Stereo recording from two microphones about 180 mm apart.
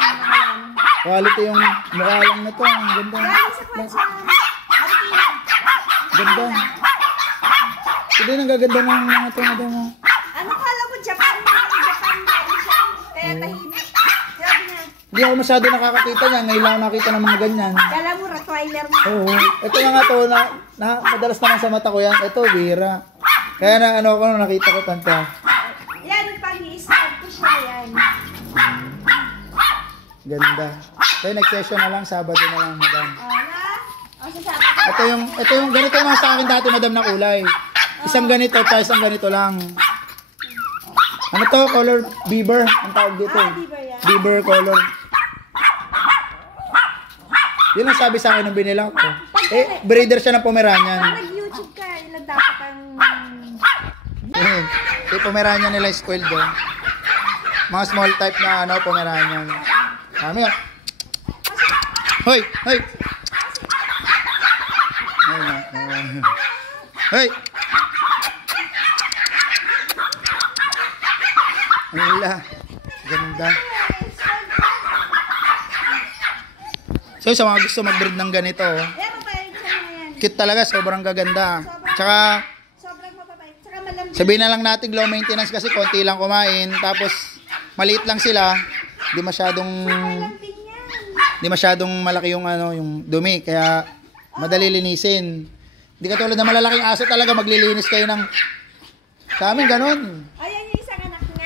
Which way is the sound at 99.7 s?
20° right (ahead or behind).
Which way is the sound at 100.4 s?
35° right (ahead or behind).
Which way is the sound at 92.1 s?
25° right (ahead or behind).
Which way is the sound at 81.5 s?
15° right (ahead or behind).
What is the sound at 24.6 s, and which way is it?
Speech, 20° right (ahead or behind).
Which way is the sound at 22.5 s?
35° right (ahead or behind).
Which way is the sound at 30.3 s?
20° right (ahead or behind).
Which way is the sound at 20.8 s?
35° right (ahead or behind).